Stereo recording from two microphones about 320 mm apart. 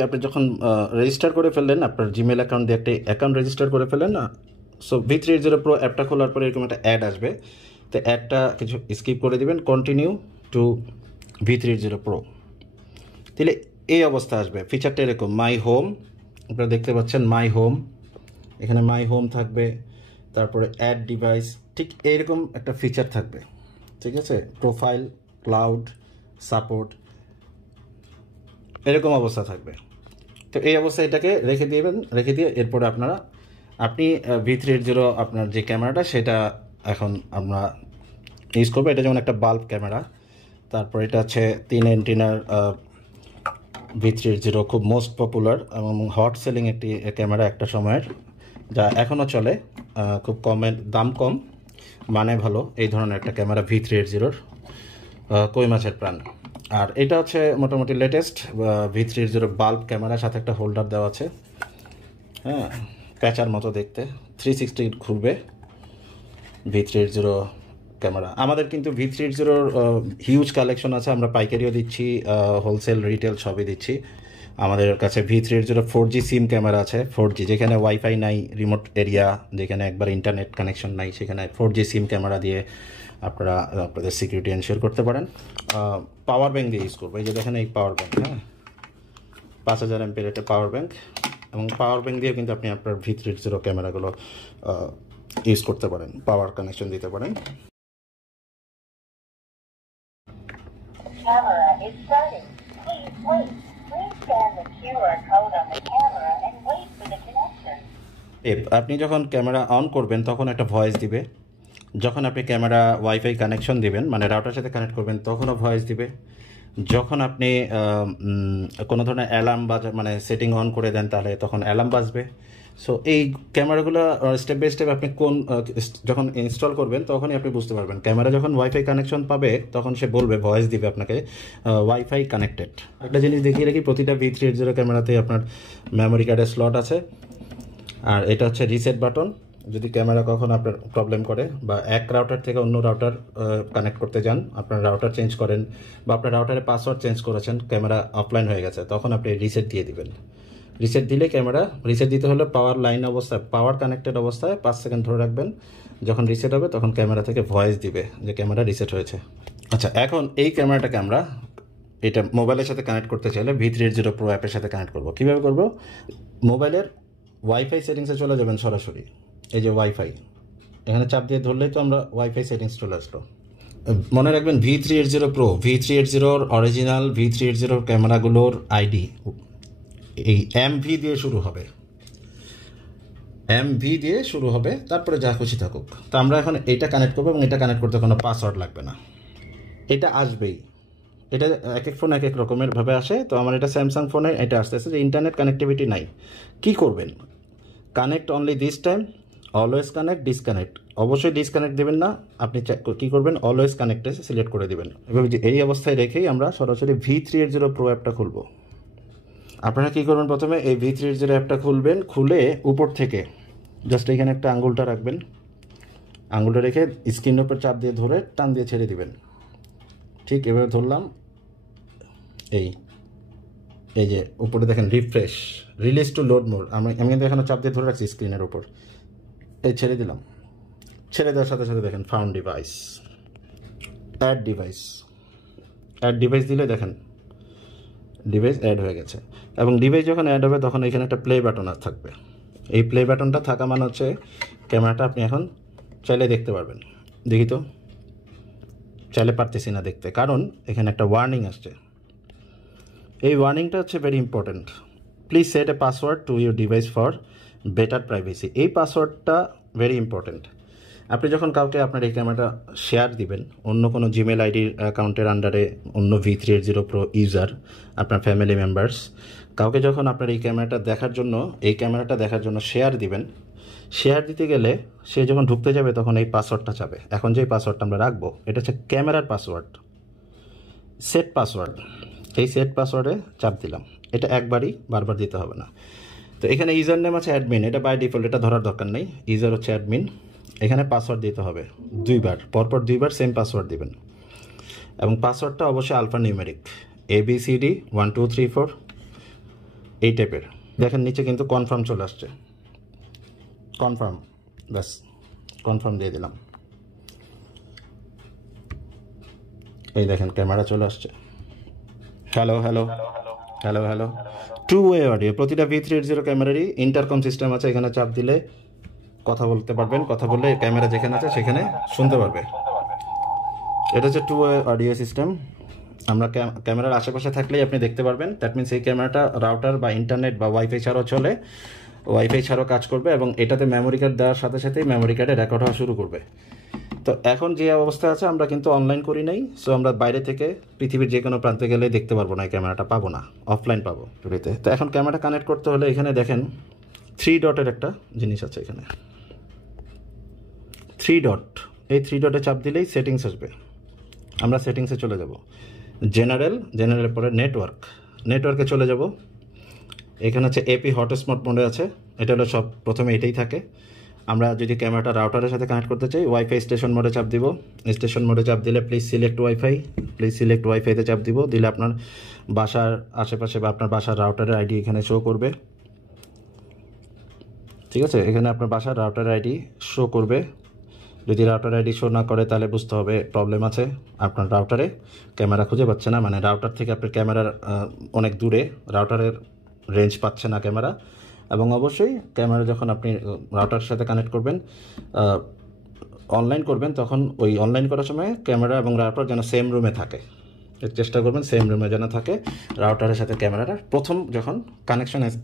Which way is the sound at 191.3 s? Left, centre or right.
Centre.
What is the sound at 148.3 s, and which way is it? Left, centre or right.
Speech, centre.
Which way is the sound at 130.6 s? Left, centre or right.
Left.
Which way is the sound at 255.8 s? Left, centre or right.
Centre.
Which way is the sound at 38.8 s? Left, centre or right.
Centre.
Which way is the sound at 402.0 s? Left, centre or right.
Centre.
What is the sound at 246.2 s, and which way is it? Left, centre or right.
A man's voice, centre.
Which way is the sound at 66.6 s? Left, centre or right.
Centre.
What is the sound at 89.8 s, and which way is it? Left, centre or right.
Speech, centre.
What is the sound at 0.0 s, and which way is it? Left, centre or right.
A man's voice, centre.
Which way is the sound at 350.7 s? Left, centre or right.
Centre.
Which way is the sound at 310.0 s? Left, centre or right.
Centre.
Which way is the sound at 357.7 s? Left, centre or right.
Centre.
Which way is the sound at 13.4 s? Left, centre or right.
Centre.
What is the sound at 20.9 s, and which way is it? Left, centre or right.
Speech, centre.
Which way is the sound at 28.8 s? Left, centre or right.
Centre.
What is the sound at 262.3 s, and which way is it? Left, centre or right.
Speech, centre.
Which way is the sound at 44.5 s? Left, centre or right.
Centre.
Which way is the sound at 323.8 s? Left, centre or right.
Centre.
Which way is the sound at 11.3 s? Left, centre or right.
Centre.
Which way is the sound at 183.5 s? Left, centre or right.
Centre.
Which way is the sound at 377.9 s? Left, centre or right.
Centre.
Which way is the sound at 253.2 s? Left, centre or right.
Centre.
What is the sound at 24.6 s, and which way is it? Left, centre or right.
Speech, centre.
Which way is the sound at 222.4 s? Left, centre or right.
Centre.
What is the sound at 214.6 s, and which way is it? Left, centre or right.
Speech, centre.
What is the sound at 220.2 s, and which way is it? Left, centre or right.
Speech, centre.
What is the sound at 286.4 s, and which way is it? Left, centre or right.
A man's voice, centre.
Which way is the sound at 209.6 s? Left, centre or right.
Centre.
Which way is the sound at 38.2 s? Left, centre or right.
Centre.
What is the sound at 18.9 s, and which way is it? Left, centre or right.
Speech, right.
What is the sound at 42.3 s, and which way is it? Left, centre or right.
Speech, right.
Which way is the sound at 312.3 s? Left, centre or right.
Centre.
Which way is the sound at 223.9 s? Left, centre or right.
Centre.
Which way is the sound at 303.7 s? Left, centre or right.
Centre.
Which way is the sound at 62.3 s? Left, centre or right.
Centre.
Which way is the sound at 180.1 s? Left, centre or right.
Centre.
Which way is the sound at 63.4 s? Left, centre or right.
Right.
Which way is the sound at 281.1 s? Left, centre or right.
Centre.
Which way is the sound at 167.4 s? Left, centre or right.
Centre.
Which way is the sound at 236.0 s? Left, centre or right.
Centre.